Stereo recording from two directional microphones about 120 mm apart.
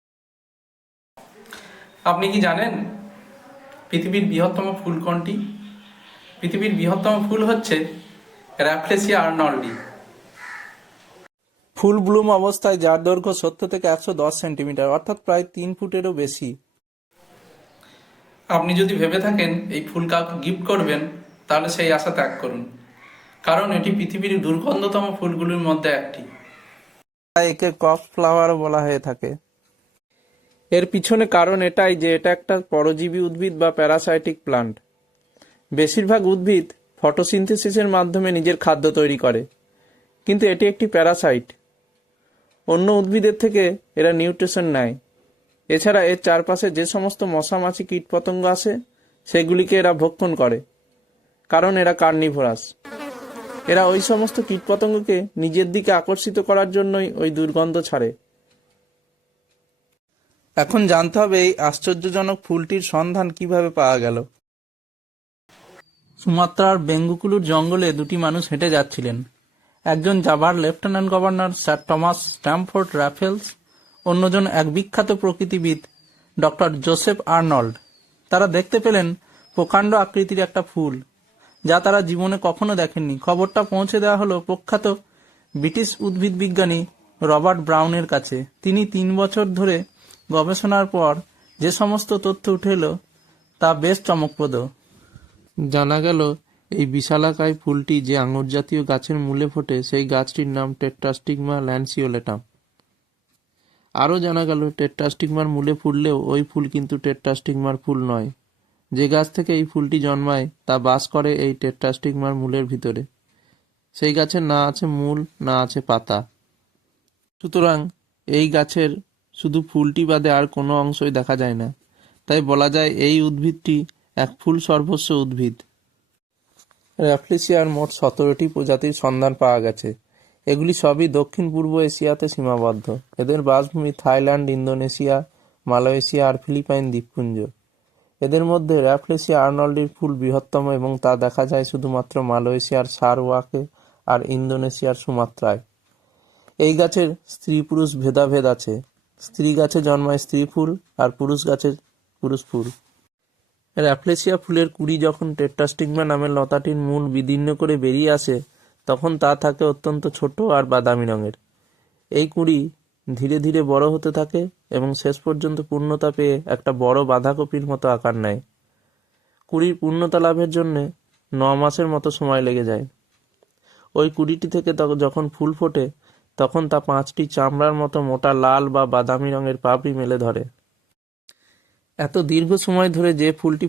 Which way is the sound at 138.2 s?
25° right (ahead or behind).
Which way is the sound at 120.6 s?
45° right (ahead or behind).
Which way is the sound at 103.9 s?
45° right (ahead or behind).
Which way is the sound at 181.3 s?
20° right (ahead or behind).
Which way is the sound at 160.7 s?
25° right (ahead or behind).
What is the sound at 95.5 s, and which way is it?
A man's voice, 35° right (ahead or behind).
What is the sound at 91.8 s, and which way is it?
Speech, 20° right (ahead or behind).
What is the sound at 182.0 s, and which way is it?
Speech, 20° right (ahead or behind).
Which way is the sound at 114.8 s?
30° right (ahead or behind).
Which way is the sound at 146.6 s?
25° right (ahead or behind).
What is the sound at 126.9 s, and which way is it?
Speech, 30° right (ahead or behind).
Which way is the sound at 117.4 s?
60° right (ahead or behind).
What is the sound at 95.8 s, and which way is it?
Speech, 50° right (ahead or behind).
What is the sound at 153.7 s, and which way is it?
A man's voice, 35° right (ahead or behind).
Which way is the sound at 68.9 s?
15° right (ahead or behind).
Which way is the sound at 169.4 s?
25° right (ahead or behind).